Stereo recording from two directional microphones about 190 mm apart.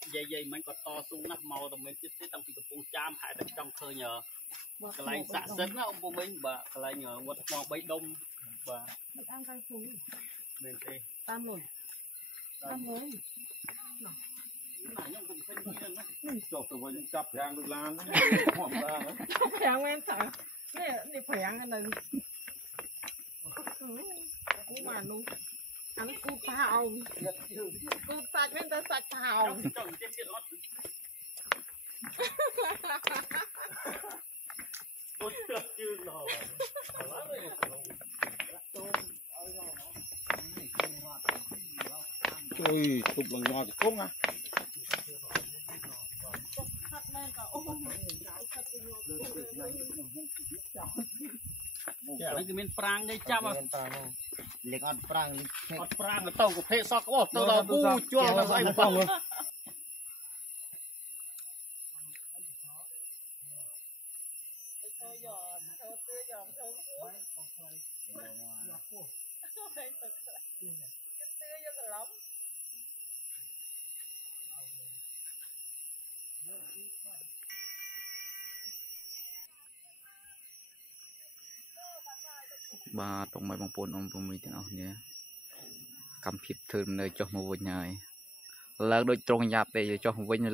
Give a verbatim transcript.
dây dây mình còn to xuống nắp màu tầm mình chết trong khi tập trung chạm hai tập trong khơi nhờ cái này xả sấn á ông bố mình và cái này nhờ một màu bay đông và đang căng xuống bên đây tam rồi tam rồi này nhưng cũng thấy như chọc từ với những cặp giang được làm hỏng ra đấy giang em sợ này này phải ăn cái này cũng mà luôn ăn cút thảo cút sạch bên ta sạch thảo ôi trời chưa rồi ôi cục bằng ngò thì cốc à cái miếng prang đây chăm à liền ăn prang ăn prang mà tàu của phê so có tàu là bu chua là phải một phòng ba tông mấy bông pôn ông tông mấy tiếng ông nhé cầm phít thơm nơi cho một vườn nhài là đôi trồng nhạt để cho một vườn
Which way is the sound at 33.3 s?
50° right (ahead or behind).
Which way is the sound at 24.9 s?
65° right (ahead or behind).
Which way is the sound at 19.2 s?
55° right (ahead or behind).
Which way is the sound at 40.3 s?
Centre (ahead or behind).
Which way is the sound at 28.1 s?
65° right (ahead or behind).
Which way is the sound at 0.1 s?
10° left (ahead or behind).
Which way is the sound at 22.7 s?
5° left (ahead or behind).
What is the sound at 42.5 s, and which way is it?
Speech, 50° left (ahead or behind).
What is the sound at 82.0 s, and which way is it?
Speech, centre (ahead or behind).